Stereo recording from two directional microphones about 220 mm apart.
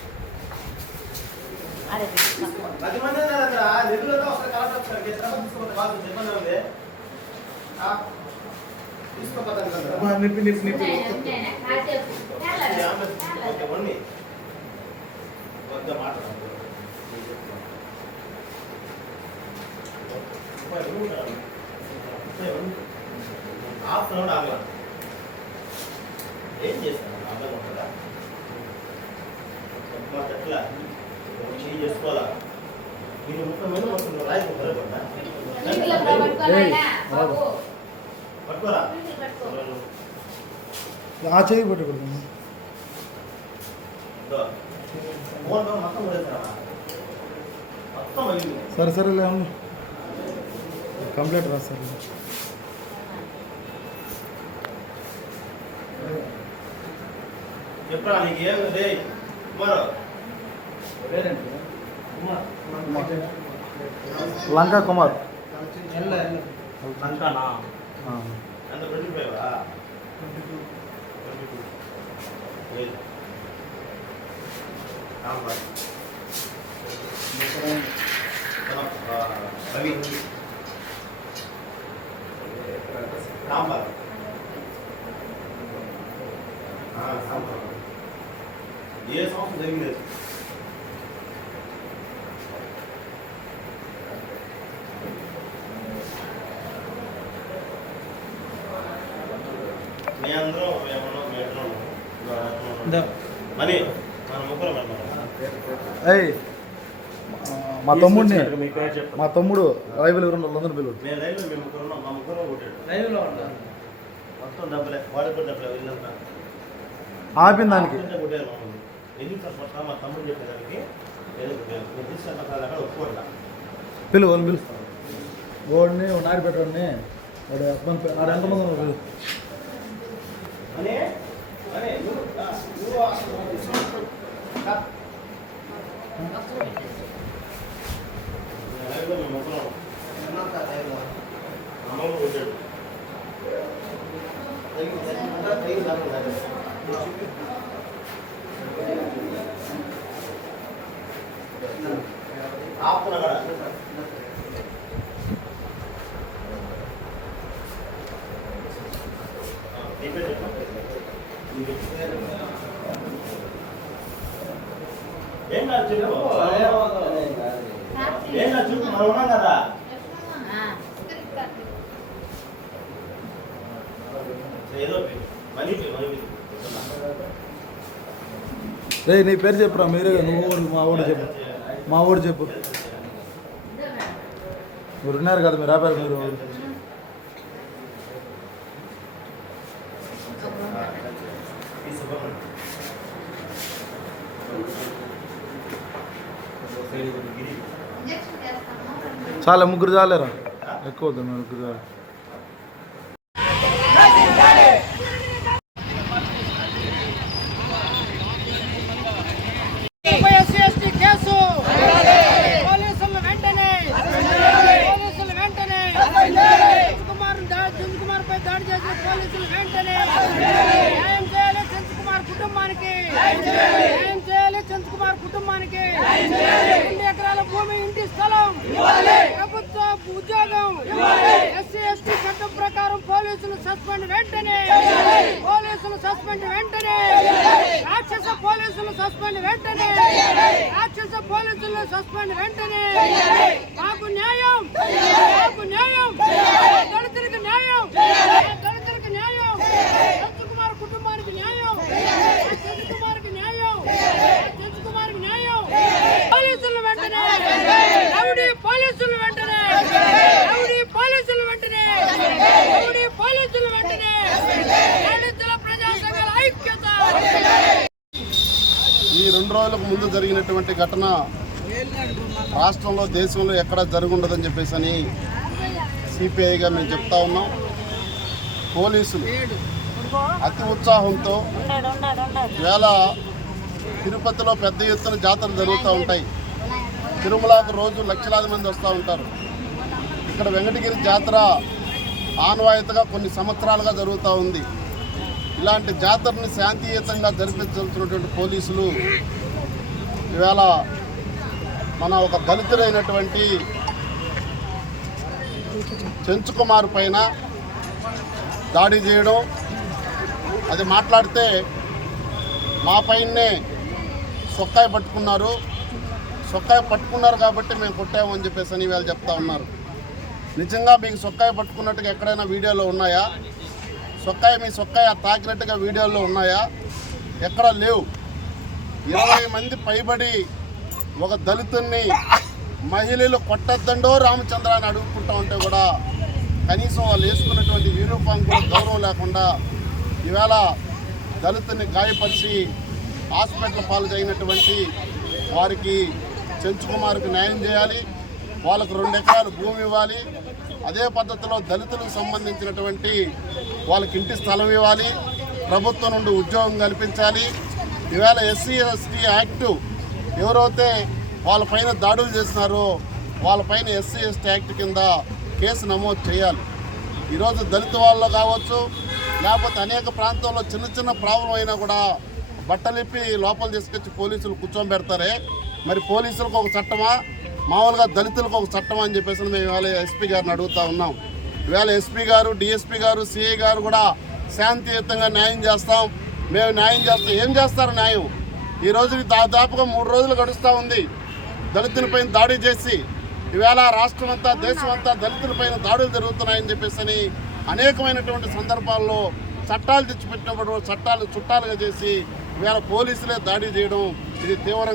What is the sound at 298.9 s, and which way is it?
Speech, 15° right (ahead or behind).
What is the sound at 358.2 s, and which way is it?
Speech, 20° right (ahead or behind).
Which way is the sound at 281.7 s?
20° right (ahead or behind).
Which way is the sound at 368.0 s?
15° right (ahead or behind).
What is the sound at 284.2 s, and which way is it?
Speech, 20° right (ahead or behind).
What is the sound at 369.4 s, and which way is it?
Speech, 15° right (ahead or behind).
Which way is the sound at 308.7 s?
20° right (ahead or behind).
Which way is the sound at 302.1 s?
15° right (ahead or behind).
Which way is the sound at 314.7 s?
20° right (ahead or behind).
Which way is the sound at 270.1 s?
20° right (ahead or behind).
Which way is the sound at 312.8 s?
20° right (ahead or behind).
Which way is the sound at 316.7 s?
20° right (ahead or behind).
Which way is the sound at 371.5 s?
15° right (ahead or behind).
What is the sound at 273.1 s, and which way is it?
Speech, 20° right (ahead or behind).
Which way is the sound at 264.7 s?
40° right (ahead or behind).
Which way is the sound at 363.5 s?
15° right (ahead or behind).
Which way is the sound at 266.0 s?
40° right (ahead or behind).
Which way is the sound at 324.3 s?
20° right (ahead or behind).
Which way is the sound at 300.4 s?
20° right (ahead or behind).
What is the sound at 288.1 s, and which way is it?
Speech, 20° right (ahead or behind).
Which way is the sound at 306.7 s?
20° right (ahead or behind).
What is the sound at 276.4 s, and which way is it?
Speech, 15° right (ahead or behind).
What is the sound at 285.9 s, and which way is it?
Speech, 15° right (ahead or behind).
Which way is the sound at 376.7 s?
15° right (ahead or behind).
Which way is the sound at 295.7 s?
20° right (ahead or behind).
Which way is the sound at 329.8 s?
20° right (ahead or behind).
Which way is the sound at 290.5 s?
20° right (ahead or behind).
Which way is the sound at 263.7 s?
30° right (ahead or behind).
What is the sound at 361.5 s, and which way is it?
Speech, 20° right (ahead or behind).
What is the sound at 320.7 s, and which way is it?
A man's voice, 15° right (ahead or behind).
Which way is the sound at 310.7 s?
15° right (ahead or behind).